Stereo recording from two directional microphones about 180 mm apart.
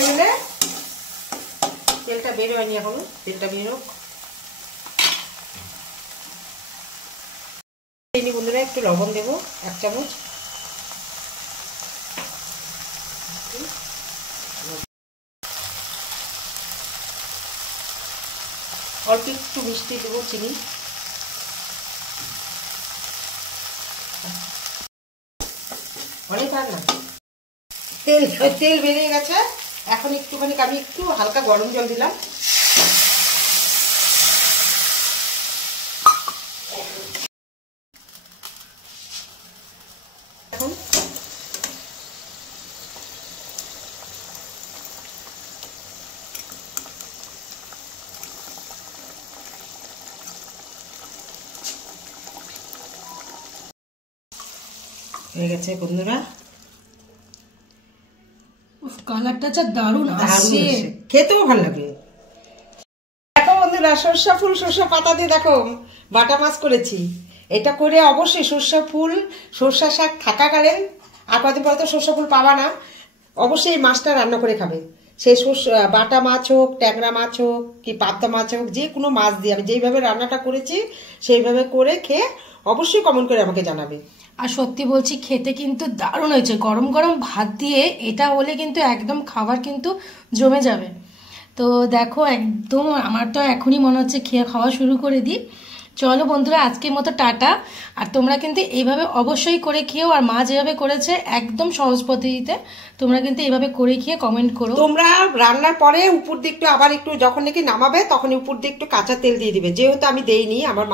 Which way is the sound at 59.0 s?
30° right (ahead or behind).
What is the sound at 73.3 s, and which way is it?
Speech, 40° right (ahead or behind).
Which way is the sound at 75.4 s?
50° right (ahead or behind).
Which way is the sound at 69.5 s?
55° right (ahead or behind).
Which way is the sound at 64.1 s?
30° right (ahead or behind).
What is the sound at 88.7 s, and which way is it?
Speech, centre (ahead or behind).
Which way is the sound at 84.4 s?
Centre (ahead or behind).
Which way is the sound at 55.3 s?
50° right (ahead or behind).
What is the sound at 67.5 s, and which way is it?
Speech, 40° right (ahead or behind).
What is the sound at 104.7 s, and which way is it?
A woman's voice, 45° right (ahead or behind).